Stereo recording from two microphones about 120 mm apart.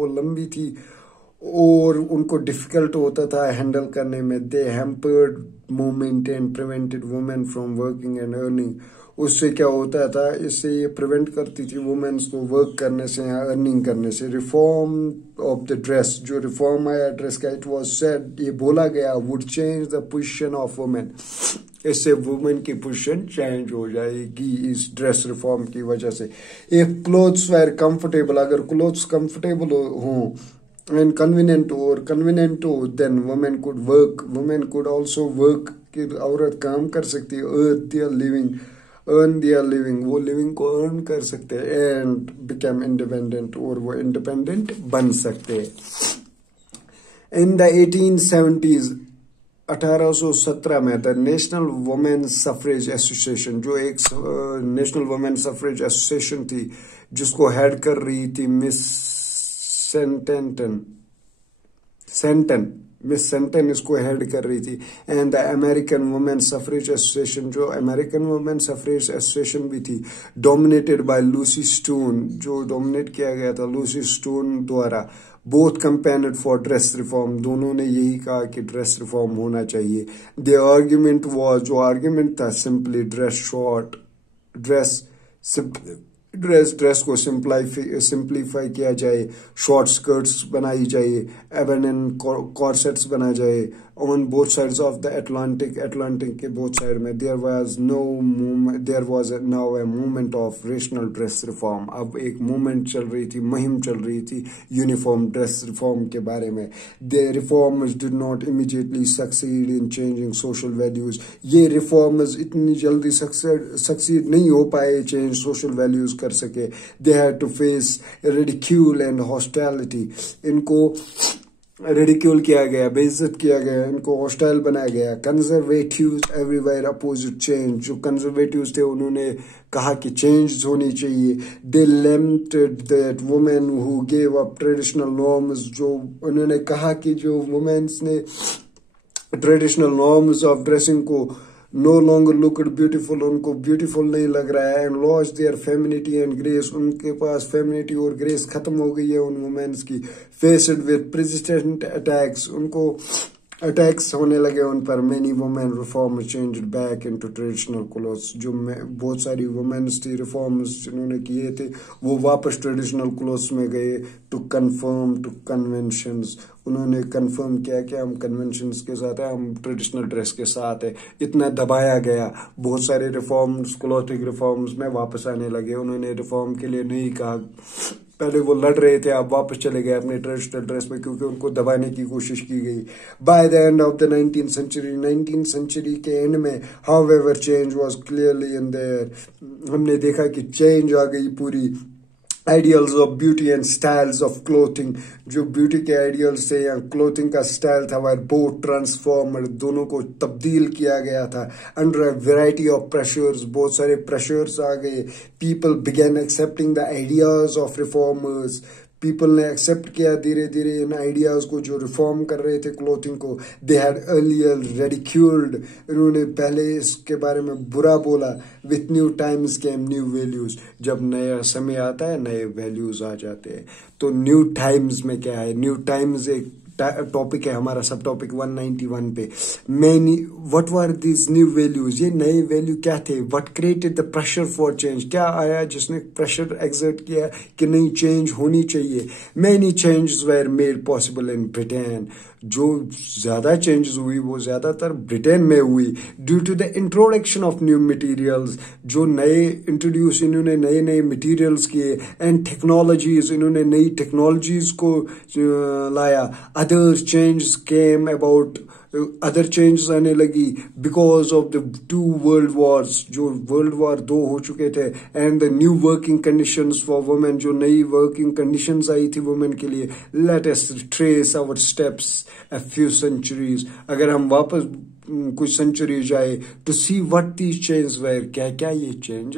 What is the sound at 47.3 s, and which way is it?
A man's voice, 30° left (ahead or behind).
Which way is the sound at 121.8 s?
25° left (ahead or behind).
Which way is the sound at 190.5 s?
35° left (ahead or behind).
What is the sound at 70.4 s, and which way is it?
A man's voice, 30° left (ahead or behind).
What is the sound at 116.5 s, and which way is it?
Speech, 30° left (ahead or behind).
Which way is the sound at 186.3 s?
25° left (ahead or behind).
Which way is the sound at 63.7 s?
35° left (ahead or behind).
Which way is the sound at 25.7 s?
Centre (ahead or behind).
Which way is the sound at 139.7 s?
40° left (ahead or behind).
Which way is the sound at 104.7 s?
30° left (ahead or behind).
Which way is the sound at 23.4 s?
15° left (ahead or behind).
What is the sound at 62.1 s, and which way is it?
A man's voice, 25° left (ahead or behind).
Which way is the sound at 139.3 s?
40° left (ahead or behind).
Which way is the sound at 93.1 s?
35° left (ahead or behind).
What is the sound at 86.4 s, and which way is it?
Speech, 25° left (ahead or behind).